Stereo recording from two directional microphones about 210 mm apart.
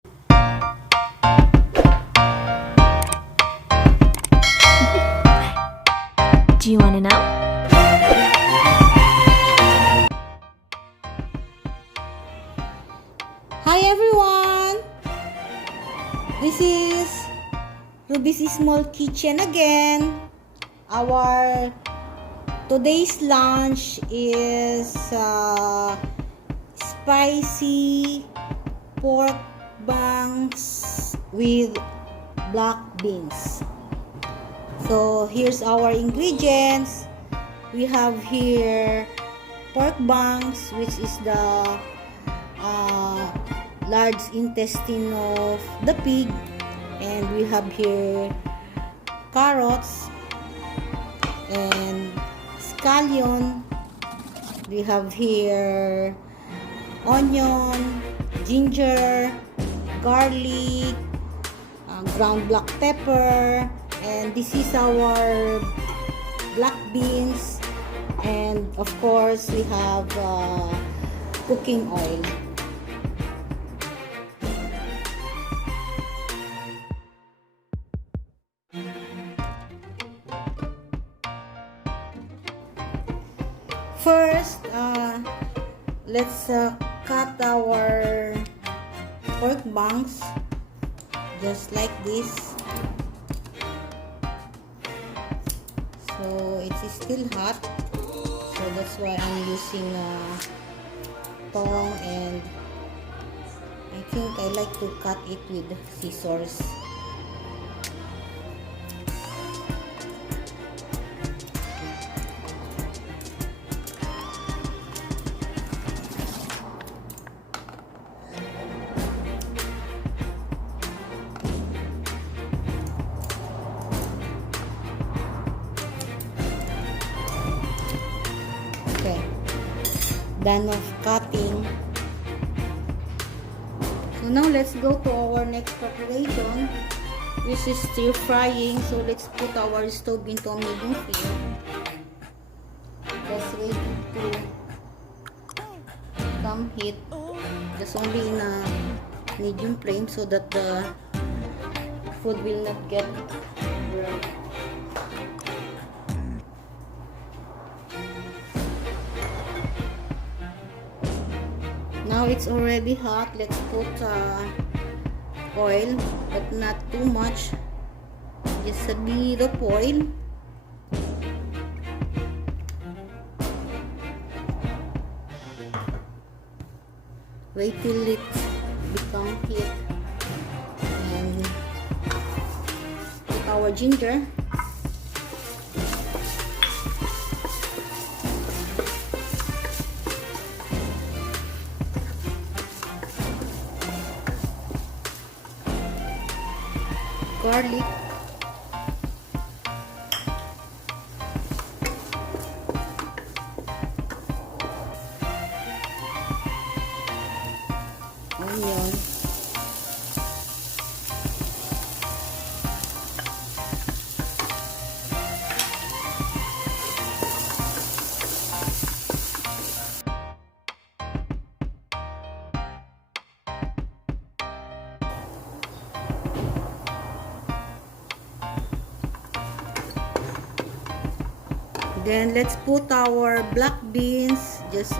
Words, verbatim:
Do you want to know? Hi everyone! This is Ruby's Small Kitchen again. Our today's lunch is uh, spicy pork bangs with black beans. So here's our ingredients. We have here pork bangs, which is the uh, large intestine of the pig, and we have here carrots and scallion. We have here onion, ginger, garlic, uh, ground black pepper, and this is our black beans, and of course we have uh, cooking oil. First, uh, let's uh, cut our pork bangs just like this. So it is still hot, so that's why I'm using a tong, and I think I like to cut it with scissors. Done of cutting. So now let's go to our next preparation, which is stir frying. So let's put our stove into a medium flame. Just wait to come heat, just only in a medium flame so that the food will not get burned. Now it's already hot. Let's put uh, oil, but not too much. Just a bit of oil. Wait till it becomes heat, and put our ginger. Garlic, onion, then let's put our black beans just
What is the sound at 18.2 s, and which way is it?
Music, 45° right (ahead or behind).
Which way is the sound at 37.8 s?
45° right (ahead or behind).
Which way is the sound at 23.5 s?
45° right (ahead or behind).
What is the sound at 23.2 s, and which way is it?
Music, 45° right (ahead or behind).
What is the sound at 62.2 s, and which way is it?
Speech, 50° right (ahead or behind).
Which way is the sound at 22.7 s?
40° right (ahead or behind).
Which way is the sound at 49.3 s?
35° right (ahead or behind).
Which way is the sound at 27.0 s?
40° right (ahead or behind).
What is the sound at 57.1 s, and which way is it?
Speech, 50° right (ahead or behind).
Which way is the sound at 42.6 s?
45° right (ahead or behind).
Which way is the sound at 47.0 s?
50° right (ahead or behind).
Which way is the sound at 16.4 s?
20° right (ahead or behind).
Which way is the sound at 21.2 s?
20° right (ahead or behind).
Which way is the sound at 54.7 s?
50° right (ahead or behind).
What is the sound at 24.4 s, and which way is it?
Music, 45° right (ahead or behind).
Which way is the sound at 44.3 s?
45° right (ahead or behind).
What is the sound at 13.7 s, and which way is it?
Music, 25° right (ahead or behind).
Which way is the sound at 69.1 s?
50° right (ahead or behind).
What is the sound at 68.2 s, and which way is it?
Music, 35° right (ahead or behind).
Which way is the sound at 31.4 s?
40° right (ahead or behind).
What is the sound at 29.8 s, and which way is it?
Music, 50° right (ahead or behind).